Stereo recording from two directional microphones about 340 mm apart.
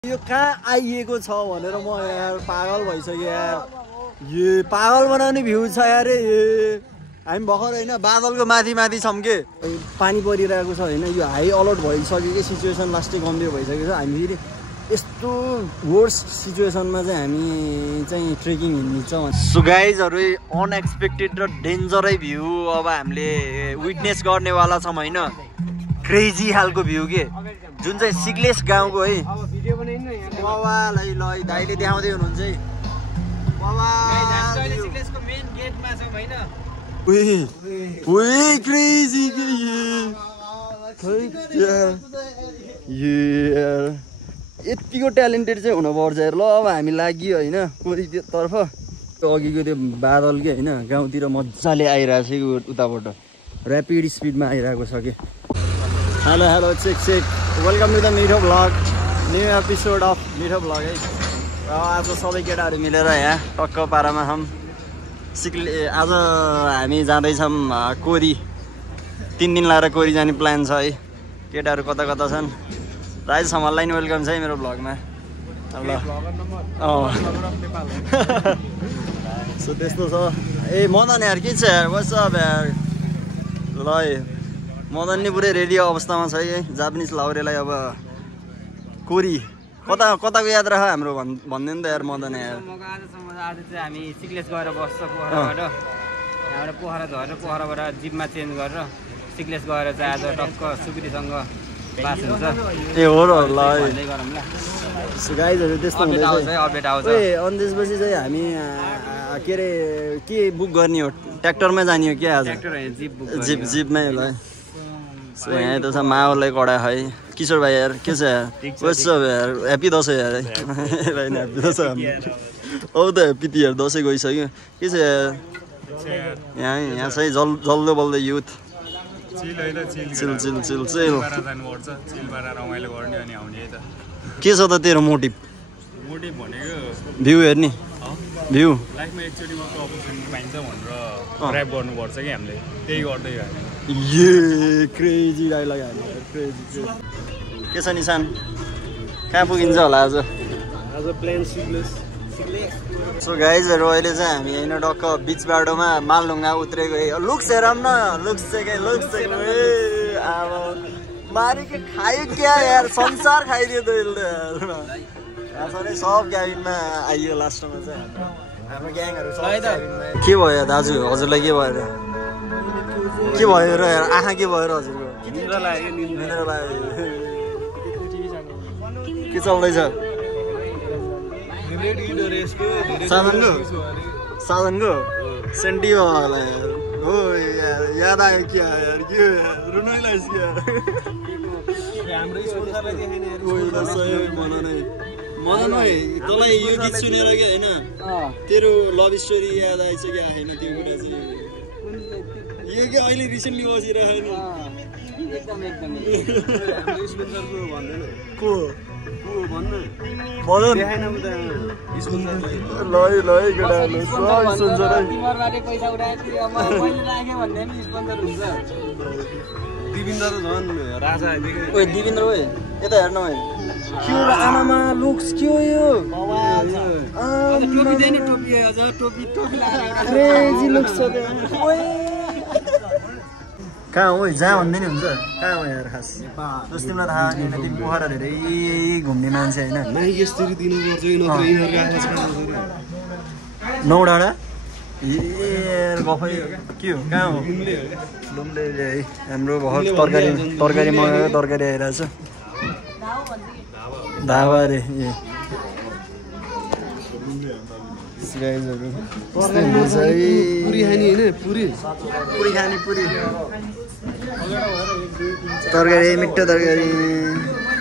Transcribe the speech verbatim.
यो कहाँ आइएको छ भनेर म यार पागल भइसक्यो यार। ये पागल बनाउने भ्यू छ यार। ए हामी भर्खर हैन बादलको माथि माथि छौं के पानी परिरहेको छ हैन। यो हाई अलर्ट भइसक्यो के सिचुएसन लास्टै गम्भीर भइसक्यो छ। हामी फेरि यस्तो वर्स्ट सिचुएसनमा चाहिँ हामी चाहिँ ट्रेकिङ हिँड्छ। सो गाइजहरु अनएक्सपेक्टेड र डेन्जरै भ्यू अब हामीले विटनेस गर्नेवाला छौं हैन। क्रेजी खालको भ्यू के जुन चाहिँ सिग्लेस गाउँको है। बाबालाई ल दाइले देखाउँदै हुनुहुन्छ है। बाबा सिग्लेसको मेन गेटमा छौं हैन। उही उही क्रेजी के ये यार यतिको ट्यालेन्टेड चाहिँ हुनुपर्छ यार। ल अब हामी लाग्यो हैन कोरीतर्फ। त्यो अघिको त्यो बादल के हैन गाउँतिर मजाले आइरहेछ कि उताबाट ऱ्यापिड स्पिडमा आइरहेको छ कि। Hello hello check check welcome to the मिठो भ्लग न्यू एपिसोड अफ मिठो भ्लग है। र आज सबै केटाहरू मिलेर यहाँ टक्क पारामा छौँ सिक्ले। आज हामी जाँदैछौँ कोरी। तिन दिन लगाएर कोरी जाने प्लान छ है। केटाहरू कता कता छन्। राज समाललाई नि वेलकम छ है मेरो भ्लगमा। ल सो त्यस्तो छ। ए मदन यार के छ यार व्हाट्स अप यार। ल मदन नि पुरै रेडी अवस्थामा छ है। जापानिज लाउरेलाई अब कोरी कता कताको यात्रा छ हाम्रो भन्दैन त यार मदन यार। आज चाहिँ हामी सिक्लेस गएर बस्छ पोखराबाट। यहाँबाट पोखरा झरेर पोखराबाट जिपमा चेन्ज गरेर सिक्लेस गएर चाहिँ आज टक्क सुकृतिसँग बास हुन्छ। ए हो र ल सो गाइजहरु त्यस्तो हुँदैछ है। अपडेट आउँछ। ए अनि त्यसपछि चाहिँ हामी के रे के बुक गर्ने हो ट्र्याक्टरमै जाने हो के आज। ट्र्याक्टर हैन जिप बुक जिप जिपमै ल। सो यहाँ त छ माओलाई कडा है। किशोर भाइ यार के छ यार व्हाट्स अप यार। ह्यापी दसैँ यार भाइ ह्यापी दसैँ हाम्रो। औ त ह्यापी तिहार दसैँ गइसक्यो के छ यार। यहाँ यहाँ चाहिँ जल जल्दो बल्दो युथ चिल चिल चिल चिल के छ त तेरो मोटिभ। मोटिभ भनेको भ्यू हेर्ने भ्यू लाइफमा एकचोटी मात्र अपर्च्युनिटी पाइन्छ भनेर ड्राइभ गर्नुपर्छ कि हामीले त्यही गर्दै हो। ये क्रेजी डायलग हामी क्रेजी के छ निशान कहाँ पुगिन्छ होला आज। आज प्लेन सिग्लेस सिग्लेस। सो गाइजहरु अहिले चाहिँ हामी हैन डक्क बीच बाटोमा मालढुङ्गा उत्रेको है। लुक्स हेरम न लुक्स चाहिँ के लुक्स चाहिँ ए अब मारी के खायो क्या यार संसार खाइदियो त यसले यार। सबै सब क्याबिनमा आइयो लास्टमा चाहिँ हाम्रो ग्याङहरु सब क्याबिनमा। के भयो दाजु हजुरलाई के भयो के भयो र यार आँखा के भयो र हजुरको। निद्रा लाग्यो निद्रा लाग्यो के चल्दैछ साधनको साधनको सेन्टियो होला यार। हो यार याद आयो क्या यार के यार रुनै लाग्यो हाम्रो स्पोन्सरलाई देखाइन यार। ओइ ल सही मन नै मदन भाइ तँलाई यो गीत सुनेर के हैन तेरो लभ स्टोरी याद आइछ कि आएन त्यो कुरा चाहिँ यो के अहिले रिसेन्टली बसिरहेको नि एकदम एकदम हाम्रो स्पोन्सरको भन्दैन को को भन्नु मदन देखाइन म त स्पोन्सरलाई लय लय केटा ल सब स्पोन्सर तिमीहरुले पैसा उठाएको थियो म मैले राखे भन्ने नि स्पोन्सर हुन्छ। दिविन्द्र झन् राजा देखे। ओइ दिविन्द्र ओइ यता हेर्न ओइ क्यू आमामा लुक्स क्यू यो टोपी देनी टोपी अझ टोपी टोपी लगाएर क्रेजी लुक्स छ त्यो। ओइ कहाँ हो जहाँ भन्दै नि हुन्छ कहाँ हो यार खास जस्तो तिमीलाई थाहा छैन तिमी पोखरा धेरै घुम्ने मान्छे हैन। नाइ यसरी दिनुपर्छ यो नत्र यिनीहरुको आँखा छ नौ डाँडा ए गफै के हो कहाँ हो लुम्ले है हाम्रो भर तरकारी तरकारी मगायो तरकारी आइरहेछ धावा रे ए गाइजहरु पुरी खानी हैन पुरी पुरी खानी पुरी तरकारी मिठो तरकारी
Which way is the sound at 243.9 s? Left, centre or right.
Centre.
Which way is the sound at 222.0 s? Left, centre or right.
Centre.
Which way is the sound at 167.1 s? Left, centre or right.
Left.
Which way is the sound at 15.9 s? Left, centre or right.
Centre.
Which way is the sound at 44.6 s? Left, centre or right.
Centre.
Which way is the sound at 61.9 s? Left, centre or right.
Centre.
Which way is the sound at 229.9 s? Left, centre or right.
Centre.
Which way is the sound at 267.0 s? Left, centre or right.
Centre.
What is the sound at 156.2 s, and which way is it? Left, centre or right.
Speech, centre.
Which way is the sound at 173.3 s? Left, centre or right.
Centre.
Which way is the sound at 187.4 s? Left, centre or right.
Centre.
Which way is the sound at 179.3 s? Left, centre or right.
Centre.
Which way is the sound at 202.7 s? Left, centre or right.
Centre.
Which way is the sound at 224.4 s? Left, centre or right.
Centre.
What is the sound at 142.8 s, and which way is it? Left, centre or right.
Speech, centre.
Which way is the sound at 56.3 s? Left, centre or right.
Left.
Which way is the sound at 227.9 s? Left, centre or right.
Right.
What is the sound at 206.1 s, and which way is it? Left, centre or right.
Speech, centre.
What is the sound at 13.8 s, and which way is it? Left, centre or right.
Speech, centre.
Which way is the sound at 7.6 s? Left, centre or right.
Centre.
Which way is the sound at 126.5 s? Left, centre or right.
Centre.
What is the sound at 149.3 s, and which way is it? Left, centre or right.
Speech, centre.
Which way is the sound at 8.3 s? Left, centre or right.
Centre.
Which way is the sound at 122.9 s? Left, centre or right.
Centre.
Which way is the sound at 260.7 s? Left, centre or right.
Left.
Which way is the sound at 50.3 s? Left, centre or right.
Right.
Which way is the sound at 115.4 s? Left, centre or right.
Centre.